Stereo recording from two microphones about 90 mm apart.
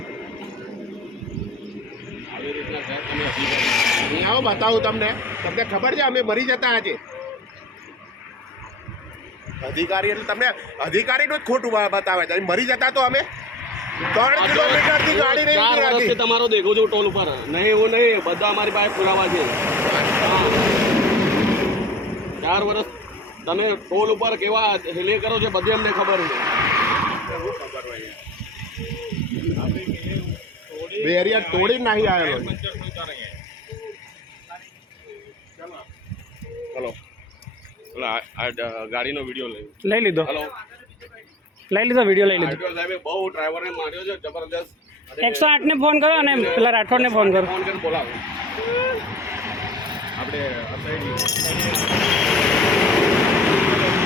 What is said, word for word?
આવી રીતના છે. તમે અહીં આવો, બતાવું તમને. તમને ખબર છે અમે મરી જતા આજે અધિકારી, એટલે તમને અધિકારીનું જ ખોટું બતાવે છે. મરી જતા તો અમે ત્રણ કિલોમીટરથી ગાડી નહીં ઉતરાતી. તમારો દેખો છો ટોલ ઉપર. નહીં એવું નહીં, બધા અમારી પાસે પુરાવા છે. ચાર વર્ષ તમે ટોલ ઉપર કેવા હેલે કરો છો બધી અમને ખબર છે. ખબર હોય બેરિયર તોડી નહીં આવેલો. ચલો ગાડીનો વિડીયો લઈ લીધો. હલો લઈ લીધો વિડીયો લઈ લીધો. સાહેબ બહુ ડ્રાઈવરને માર્યો છે જબરદસ્ત. એકસો આઠ ને ફોન કરો અને પેલા રાઠોડ ને ફોન કરો. ફોન કરીને બોલાવો. આપણે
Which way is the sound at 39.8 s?
30° right (ahead or behind).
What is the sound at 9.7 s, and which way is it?
A man's voice, 35° right (ahead or behind).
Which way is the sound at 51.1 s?
45° left (ahead or behind).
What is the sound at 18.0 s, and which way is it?
Speech, 35° right (ahead or behind).